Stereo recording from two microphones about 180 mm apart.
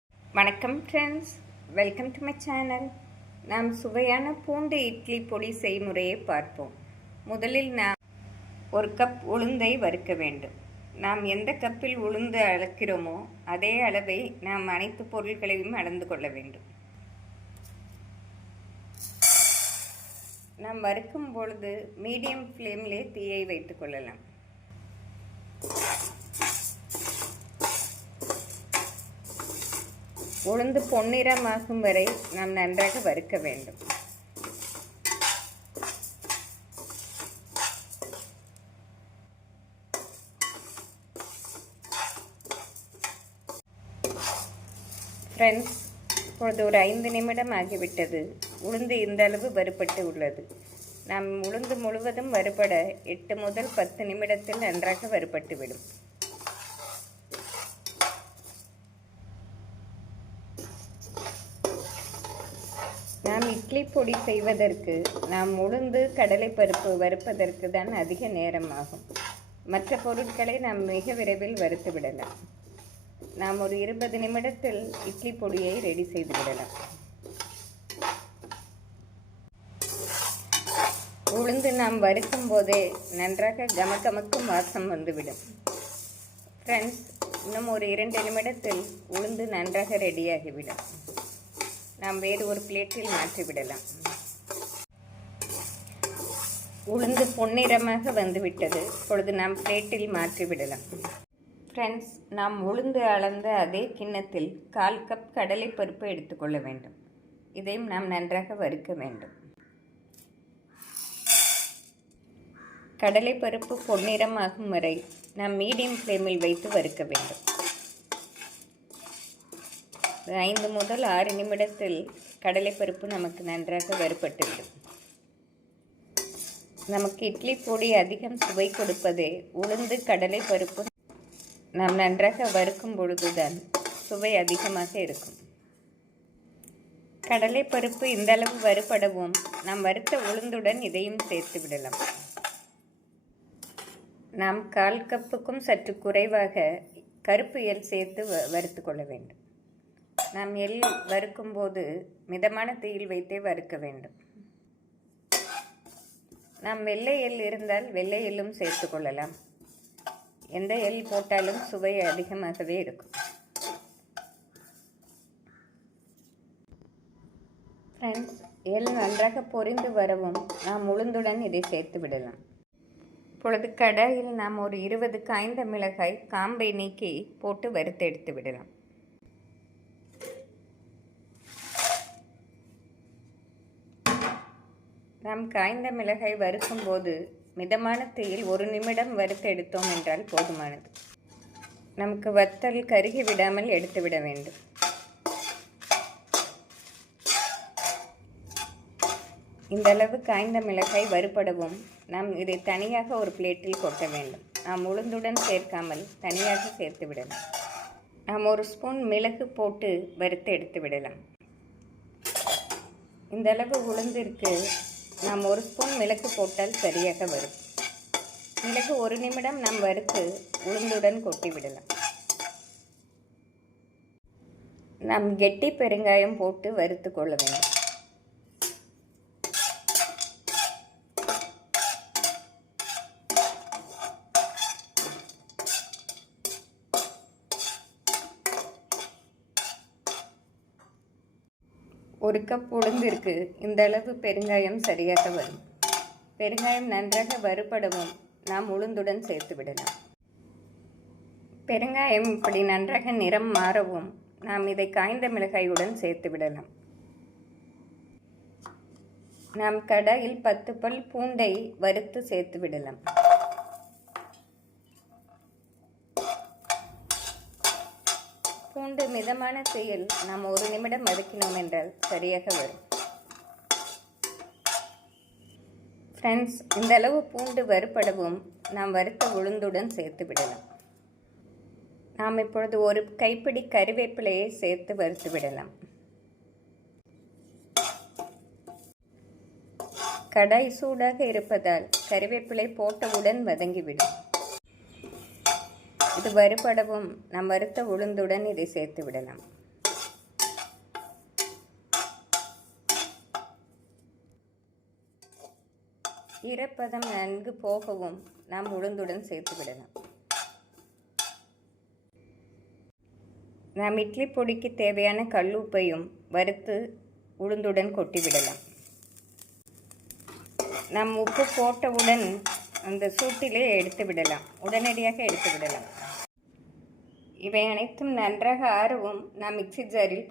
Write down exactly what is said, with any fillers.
வணக்கம் friends, welcome to my channel. நாம் சுவையான பூண்டு இட்லி பொடி செய்முறையை பார்ப்போம். முதலில் நாம் ஒரு கப் உளுந்தை வறுக்க வேண்டும். நாம் எந்த கப்பில் உளுந்து அளக்கிறோமோ அதே அளவை நாம் அனைத்து பொருட்களையும் அளந்து கொள்ள வேண்டும். நாம் வறுக்கும் பொழுது மீடியம் ஃப்ளேமிலே தீயை வைத்து கொள்ளலாம். உளுந்து பொன்னிறமாகும் வரை நாம் நன்றாக வறுக்க வேண்டும். ஃப்ரெண்ட்ஸ், இப்பொழுது ஒரு ஐந்து நிமிடம் ஆகிவிட்டது. உளுந்து இந்த அளவு வறுபட்டு உள்ளது. நாம் உளுந்து முழுவதும் வறுபட எட்டு முதல் பத்து நிமிடத்தில் நன்றாக வறுபட்டுவிடும். நாம் இட்லி பொடி செய்வதற்கு நாம் உளுந்து கடலைப்பருப்பு வறுப்பதற்கு தான் அதிக நேரம் ஆகும். மற்ற பொருட்களை நாம் மிக விரைவில் வறுத்து விடலாம். நாம் ஒரு இருபது நிமிடத்தில் இட்லி பொடியை ரெடி செய்து விடலாம். உளுந்து நாம் வறுக்கும் போதே நன்றாக கமகமக்கும் வாசம் வந்துவிடும். ஃப்ரெண்ட்ஸ், இன்னும் ஒரு இரண்டு நிமிடத்தில் உளுந்து நன்றாக ரெடியாகிவிடும். நாம் வேறு ஒரு பிளேட்டில் மாற்றிவிடலாம். உளுந்து பொன்னிறமாக வந்துவிட்டது. இப்பொழுது நாம் பிளேட்டில் மாற்றிவிடலாம். ஃப்ரெண்ட்ஸ், நாம் உளுந்து அளந்த அதே கிண்ணத்தில் கால் கப் கடலைப்பருப்பு எடுத்துக்கொள்ள வேண்டும். இதையும் நாம் நன்றாக வறுக்க வேண்டும். கடலைப்பருப்பு பொன்னிறமாகும் வரை நாம் மீடியம் ஃப்ளேமில் வைத்து வறுக்க வேண்டும். ஐந்து முதல் ஆறு நிமிடத்தில் கடலைப்பருப்பு நமக்கு நன்றாக வறுபட்டுவிடும். நமக்கு இட்லி பொடி அதிகம் சுவை கொடுப்பதே உளுந்து கடலைப்பருப்பு நாம் நன்றாக வறுக்கும் பொழுதுதான் சுவை அதிகமாக இருக்கும். கடலைப்பருப்பு இந்த அளவு வறுபடவும் நாம் வறுத்த உளுந்துடன் இதையும் சேர்த்து விடலாம். நாம் கால் கப்புக்கும் சற்று குறைவாக கருப்பு எள் சேர்த்து வ வறுத்து கொள்ள வேண்டும். நாம் எள் வறுக்கும் போது மிதமான தீயில் வைத்தே வறுக்க வேண்டும். நாம் வெள்ளை எள் இருந்தால் வெள்ளை எள்ளும் சேர்த்து கொள்ளலாம். எந்த எள் போட்டாலும் சுவை அதிகமாகவே இருக்கும். ஃப்ரெண்ட்ஸ், எள் நன்றாக பொரிந்து வரவும் நாம் உளுந்துடன் இதை சேர்த்து விடலாம். இப்பொழுது கடாயில் நாம் ஒரு இருபது காய்ந்த மிளகாய் காம்பை நீக்கி போட்டு வறுத்து எடுத்து விடலாம். நாம் காய்ந்த மிளகாய் வறுக்கும் போது மிதமான தீயில் ஒரு நிமிடம் வறுத்து எடுத்தோம் என்றால் போதுமானது. நமக்கு வத்தல் கருகி விடாமல் எடுத்து விட வேண்டும். இந்த அளவு காய்ந்த மிளகாய் வறுபடவும் நாம் இதை தனியாக ஒரு பிளேட்டில் கொட்ட வேண்டும். நாம் உளுந்துடன் சேர்க்காமல் தனியாக சேர்த்து விடலாம். நாம் ஒரு ஸ்பூன் மிளகு போட்டு வறுத்து எடுத்து விடலாம். இந்த அளவு உளுந்திற்கு நாம் ஒரு ஸ்பூன் மிளகு போட்டால் சரியாக வரும். மிளகு ஒரு நிமிடம் நாம் வறுத்து உளுந்துடன் கொட்டி விடலாம். நாம் கெட்டி பெருங்காயம் போட்டு வறுத்து கொள்ள வேண்டும். ஒரு கப் உளுந்திற்கு இந்த அளவு பெருங்காயம் சரியாக வரும். பெருங்காயம் நன்றாக வறுபடவும் நாம் உளுந்துடன் சேர்த்து விடலாம். பெருங்காயம் இப்படி நன்றாக நிறம் மாறவும் நாம் இதை காய்ந்த மிளகாயுடன் சேர்த்து விடலாம். நாம் கடாயில் பத்து பல் பூண்டை வறுத்து சேர்த்து விடலாம். பூண்டு மிதமான தீயில் நாம் ஒரு நிமிடம் வதக்கினோம் என்றால் சரியாக வரும். ஃப்ரெண்ட்ஸ், இந்த அளவு பூண்டு வறுபடவும் நாம் வறுத்த உளுந்துடன் சேர்த்து விடலாம். நாம் இப்பொழுது ஒரு கைப்பிடி கறிவேப்பிலையை சேர்த்து வறுத்து விடலாம். கடாய் சூடாக இருப்பதால் கறிவேப்பிலை போட்டவுடன் வதங்கிவிடும். இது வறுபடவும் நாம் வறுத்த உளுந்துடன் இதை சேர்த்து விடலாம். ஈரப்பதம் நன்கு போகவும் நாம் உளுந்துடன் சேர்த்து விடலாம். நாம் இட்லி பொடிக்கு தேவையான கல்லுப்பையும் வறுத்து உளுந்துடன் கொட்டி விடலாம். நாம் உப்பு போட்டவுடன் அந்த சூட்டிலே எடுத்து விடலாம். உடனடியாக எடுத்து விடலாம். இவை அனைத்தும் நன்றாக ஆறவும் நாம் மிக்சி ஜாரில்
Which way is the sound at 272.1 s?
20° right (ahead or behind).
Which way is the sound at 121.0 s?
5° right (ahead or behind).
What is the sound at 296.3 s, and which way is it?
Dishes, 20° right (ahead or behind).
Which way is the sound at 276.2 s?
15° right (ahead or behind).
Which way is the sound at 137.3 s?
10° right (ahead or behind).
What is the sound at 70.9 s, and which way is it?
Speech, 20° right (ahead or behind).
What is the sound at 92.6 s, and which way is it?
Speech, 10° right (ahead or behind).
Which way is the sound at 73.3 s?
20° right (ahead or behind).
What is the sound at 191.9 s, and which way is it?
Speech, 10° right (ahead or behind).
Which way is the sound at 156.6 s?
10° right (ahead or behind).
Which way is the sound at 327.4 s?
10° right (ahead or behind).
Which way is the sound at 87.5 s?
10° right (ahead or behind).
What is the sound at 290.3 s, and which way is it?
Dishes, 20° right (ahead or behind).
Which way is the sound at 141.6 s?
5° right (ahead or behind).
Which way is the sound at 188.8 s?
10° right (ahead or behind).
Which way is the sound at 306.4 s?
20° right (ahead or behind).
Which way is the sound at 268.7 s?
15° right (ahead or behind).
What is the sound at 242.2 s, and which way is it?
A woman's voice, 10° right (ahead or behind).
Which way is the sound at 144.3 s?
15° right (ahead or behind).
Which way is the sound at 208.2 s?
15° right (ahead or behind).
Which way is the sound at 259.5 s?
15° right (ahead or behind).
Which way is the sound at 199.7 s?
10° right (ahead or behind).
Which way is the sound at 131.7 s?
5° right (ahead or behind).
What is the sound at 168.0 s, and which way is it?
Dishes, 20° right (ahead or behind).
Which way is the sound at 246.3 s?
15° right (ahead or behind).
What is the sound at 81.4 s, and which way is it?
Speech, 10° right (ahead or behind).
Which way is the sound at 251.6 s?
15° right (ahead or behind).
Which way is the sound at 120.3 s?
5° right (ahead or behind).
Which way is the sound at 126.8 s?
10° right (ahead or behind).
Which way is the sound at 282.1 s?
15° right (ahead or behind).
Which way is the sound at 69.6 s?
15° right (ahead or behind).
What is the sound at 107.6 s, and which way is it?
A woman's voice, 10° right (ahead or behind).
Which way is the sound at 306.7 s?
15° right (ahead or behind).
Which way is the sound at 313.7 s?
10° right (ahead or behind).